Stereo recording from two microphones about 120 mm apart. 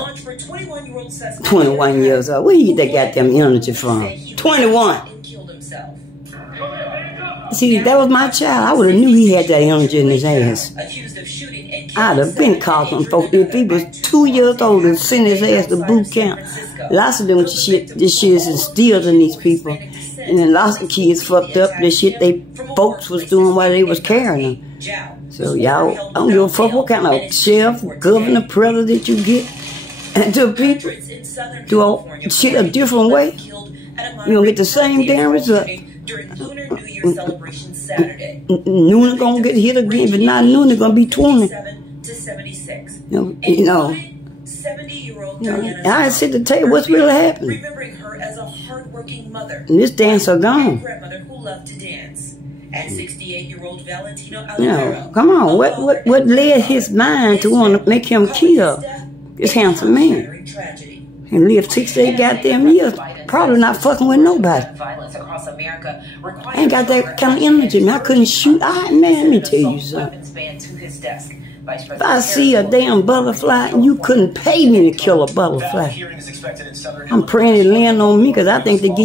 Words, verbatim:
twenty-one years old. Where you get that goddamn energy from? twenty-one. See, that was my child. I would have knew he had that energy in his ass. I'd have been caught him folks. If he was two years old and sent his ass to boot camp. Lots of them shit, this shit is instilled in these people. And then lots of kids fucked up the shit they folks was doing while they was carrying them. So y'all, I don't give a fuck what kind of sheriff, governor, president you get. And to people do all shit a different way, you don't get the same damn result. Noonan gonna get hit again, but not Noonan gonna be twenty. You know, you know, you know I sit to tell you what's really happening. And this dancer gone. And sixty-eight-year-old Valentino Alvaro. You know, come on, what what what led his mind to want to make him kill this handsome man and live sixty-eight goddamn years, probably not fucking with nobody? I ain't got that kind of energy, man. I couldn't shoot. I man, let me tell you something. If I see a damn butterfly, you couldn't pay me to kill a butterfly. I'm praying it land on me because I think they give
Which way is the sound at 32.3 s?
35° left (ahead or behind).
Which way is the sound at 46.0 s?
35° left (ahead or behind).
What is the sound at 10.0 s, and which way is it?
Speech, 30° left (ahead or behind).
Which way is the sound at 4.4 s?
50° left (ahead or behind).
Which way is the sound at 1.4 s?
35° left (ahead or behind).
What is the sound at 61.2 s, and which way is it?
Speech, 20° left (ahead or behind).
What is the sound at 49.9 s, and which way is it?
Speech, 30° left (ahead or behind).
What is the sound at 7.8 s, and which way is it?
Speech, 45° left (ahead or behind).